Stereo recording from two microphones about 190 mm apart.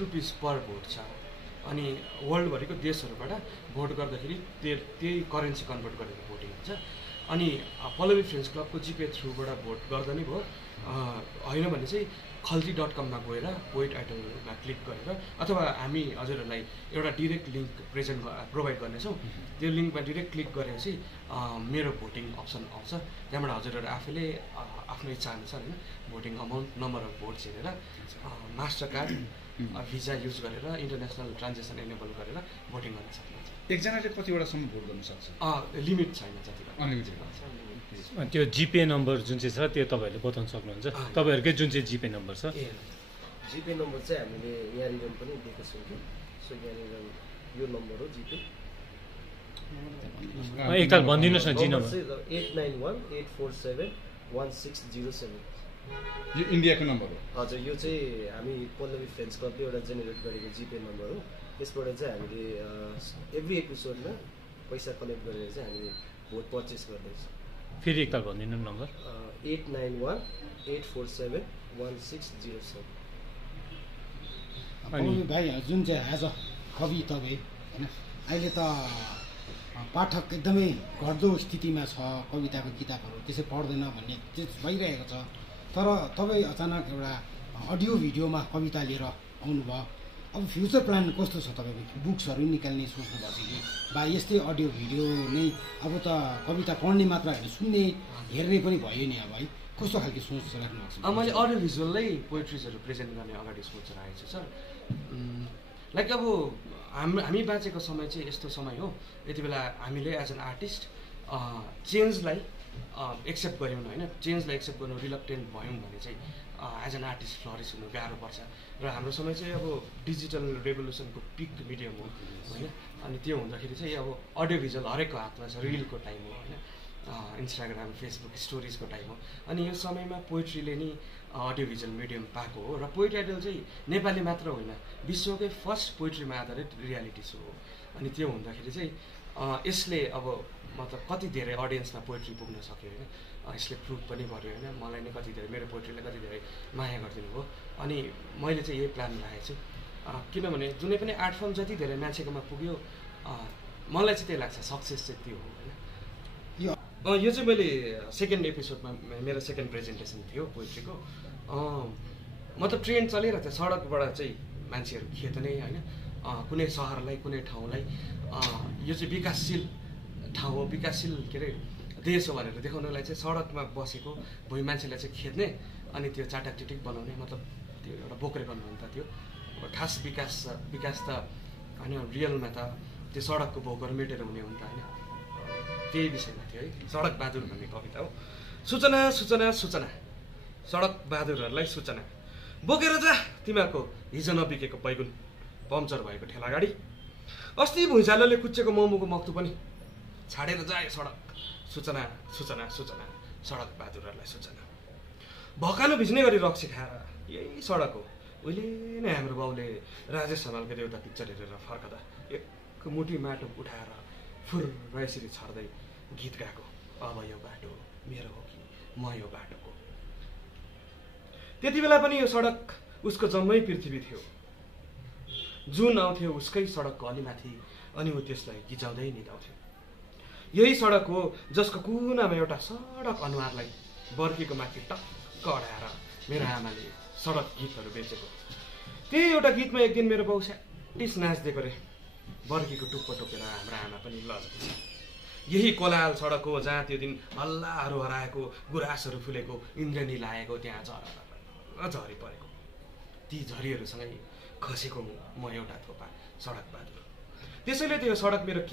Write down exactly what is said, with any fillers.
rupees पर vote छ अनि वर्ल्डभरिको देशहरूबाट भोट गर्दाखेरि त्यही करेन्सी कन्भर्ट गरेर भोटिङ हुन्छ अनि पल्लवी फ्रेन्ड्स क्लबको जिपे थ्रुबाट भोट गर्दा नै भयो होइन भने चाहिँ खल्ती डट कममा गएर पोइन्ट आइटममा क्लिक गरेर अथवा हामी हजुरहरूलाई एउटा डिरेक्ट लिङ्क प्रेजेन्ट प्रोभाइड गर्नेछौँ त्यो लिङ्कमा डिरेक्ट क्लिक गरेपछि मेरो भोटिङ अप्सन आउँछ त्यहाँबाट हजुरहरू आफैले आफ्नो इच्छा अनुसार होइन voting amount number of votes हेरेर मास्टर कार्ड भिजा युज गरेर इन्टरनेसनल ट्रान्जेक्सन एनेबल गरेर भोटिङ गर्न सक्नुहुन्छ एकजनाले कतिवटासम्म भोट गर्न सक्छ लिमिट छैन जति अनलिमिटेड त्यो जिपे नम्बर जुन चाहिँ छ त्यो तपाईँहरूले बताउन सक्नुहुन्छ तपाईँहरूकै जुन चाहिँ जिपे नम्बर छ जिपे नम्बर चाहिँ हामीले यहाँनिर पनि दिएको छौँ कि सो यहाँनिर यो नम्बर हो जिपे एकताल भनिदिनुहोस् न G number eight nine one eight four seven one six zero seven यो इन्डियाको नम्बर हो हजुर यो चाहिँ हामी पल्लवी फ्रेन्ड्स क्लबले एउटा जेनेरेट गरेको जिपे नम्बर हो त्यसबाट चाहिँ हामीले एभ्री एपिसोडमा पैसा कलेक्ट गरेर चाहिँ हामीले भोट पर्चेस गर्दैछौँ फेरि एकताल भनिदिनु number eight nine one eight four seven one six zero seven अनि भाइ जुन चाहिँ आज कवि तपाईँ होइन अहिले त पाठक एकदमै घट्दो स्थितिमा छ कविताको किताबहरू त्यसै पढ्दैन भन्ने चिज भइरहेको छ तर तपाईँ अचानक एउटा अडियो भिडियोमा कविता लिएर आउनुभयो अब फ्युचर प्लान कस्तो छ तपाईँको बुक्सहरू निकाल्ने सोच्नु भएको छ कि बा यस्तै अडियो भिडियो नै अब त कविता पढ्ने मात्र होइन सुन्ने हेर्ने पनि भयो नि अब है कस्तो खालको सोच राख्नु भएको छ मैले अडियो भिजुअलै पोइट्रिजहरू प्रेजेन्ट गर्ने अगाडि सोच राखेको छु सर लाइक अब हाम हामी बाँचेको समय चाहिँ यस्तो समय हो यति बेला हामीले एज एन आर्टिस्ट चेन्जलाई एक्सेप्ट गऱ्यौँ होइन चेन्जलाई एक्सेप्ट गर्नु रिलक्टेन्ट भयौँ भने चाहिँ एज एन आर्टिस्ट फ्लरिस हुनु गाह्रो पर्छ र हाम्रो समय चाहिँ अब डिजिटल रेभोल्युसनको पिक मिडियम हो होइन अनि त्यो हुँदाखेरि चाहिँ अब अडियो भिजुअल हरेकको हातमा छ रिलको टाइम हो होइन इन्स्टाग्राम फेसबुक स्टोरिजको टाइम हो अनि यो समयमा पोइट्रीले नि अडियो भिजुअल मिडियम पाएको हो र पोइट आइडल चाहिँ नेपाली मात्र होइन विश्वकै फर्स्ट पोइट्रीमा आधारित रियालिटी सो हो अनि त्यो हुँदाखेरि चाहिँ यसले अब मतलब कति धेरै अडियन्समा पोइट्री पुग्न सक्यो होइन यसले प्रुभ पनि गर्यो होइन मलाई नै कति धेरै मेरो पोइट्रीले कति धेरै माया गरिदिनु भयो अनि मैले चाहिँ यही प्लान राखेको छु किनभने जुनै पनि आर्ट फर्म जति धेरै मान्छेकोमा पुग्यो मलाई चाहिँ त्यही लाग्छ सक्सेस चाहिँ त्यो हो होइन यो चाहिँ मैले सेकेन्ड एपिसोडमा मेरो सेकेन्ड प्रेजेन्टेसन थियो पोइट्रीको मतलब ट्रेन चलिरहेको थियो सडकबाट चाहिँ मान्छेहरू खेद्ने होइन कुनै सहरलाई कुनै ठाउँलाई यो चाहिँ विकासशील ठाउँ हो विकासशील के अरे देश हो भनेर देखाउनलाई चाहिँ सडकमा बसेको भुइँ मान्छेलाई चाहिँ खेद्ने अनि त्यो चाटाक चिटिक बनाउने मतलब त्यो एउटा बोक्रे गर्नुहुन्छ त्यो खास विकास विकास त होइन रियलमा त त्यो सडकको भोकर मेटेर हुने हुन्छ होइन त्यही विषयमा थियो है सडक बहादुर भन्ने कविता हो सूचना सूचना सूचना सडक बहादुरहरूलाई सूचना बोकेर जा तिमीहरूको हिजो नबिकेको बैगुन पम्चर भएको ठेला गाडी अस्ति भुइँचालोले कुच्चेको मोमोको मक्तु पनि छाडेर जाए सडक सूचना सूचना सूचना सडक बहादुरहरूलाई सूचना भकानो भिज्ने गरी रक्सी खाएर यही सडक हो उहिले नै हाम्रो बाउले राजेश हमालको देउता पिक्चर हेरेर फर्कदा एक मुठी माटो उठाएर फुर यसरी छर्दै गीत गाएको अब यो बाटो मेरो हो कि म यो बाटोको त्यति बेला पनि यो सडक उसको जम्मै पृथ्वी थियो जुन आउँथ्यो उसकै सडकको अलिमाथि अनि ऊ त्यसलाई गिजाउँदै निदाउँथ्यो यही सडक हो जसको कुनामा एउटा सडक अनुहारलाई बर्केको माथि टक्क अडाएर मेरो आमाले सडक गीतहरू बेचेको त्यही एउटा गीतमा एक दिन मेरो बाउ स्याटिस नाच्दिएको रे बर्केको टुप्पो टोकेर हाम्रो आमा पनि लज यही कोलाल सडक हो जहाँ त्यो दिन हल्लाहरू हराएको गुराँसहरू फुलेको इन्द्रनी लागेको त्यहाँ झर झरी परेको ती झरीहरूसँगै खसेको म एउटा थोपा सडक बहादुर त्यसैले त्यो सडक मेरो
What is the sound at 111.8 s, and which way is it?
A man's voice, centre (ahead or behind).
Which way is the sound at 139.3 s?
Centre (ahead or behind).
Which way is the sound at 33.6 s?
65° left (ahead or behind).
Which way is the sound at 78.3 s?
25° left (ahead or behind).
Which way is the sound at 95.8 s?
25° left (ahead or behind).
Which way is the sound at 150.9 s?
Centre (ahead or behind).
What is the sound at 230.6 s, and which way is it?
Speech, 5° left (ahead or behind).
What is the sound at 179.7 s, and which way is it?
A man's voice, centre (ahead or behind).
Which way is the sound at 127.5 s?
Centre (ahead or behind).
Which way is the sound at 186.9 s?
Centre (ahead or behind).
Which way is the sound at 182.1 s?
Centre (ahead or behind).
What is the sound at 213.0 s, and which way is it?
Speech, 10° left (ahead or behind).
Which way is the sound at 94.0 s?
25° left (ahead or behind).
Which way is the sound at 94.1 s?
25° left (ahead or behind).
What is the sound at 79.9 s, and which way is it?
Speech, 25° left (ahead or behind).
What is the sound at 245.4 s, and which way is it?
A man's voice, centre (ahead or behind).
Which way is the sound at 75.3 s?
30° left (ahead or behind).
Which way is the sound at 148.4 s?
5° right (ahead or behind).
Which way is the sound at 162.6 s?
Centre (ahead or behind).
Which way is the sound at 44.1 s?
20° left (ahead or behind).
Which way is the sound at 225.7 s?
10° left (ahead or behind).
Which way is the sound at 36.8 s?
65° left (ahead or behind).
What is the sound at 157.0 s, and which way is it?
A man's voice, centre (ahead or behind).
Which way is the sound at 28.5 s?
Centre (ahead or behind).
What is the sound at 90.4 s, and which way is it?
Speech, 25° left (ahead or behind).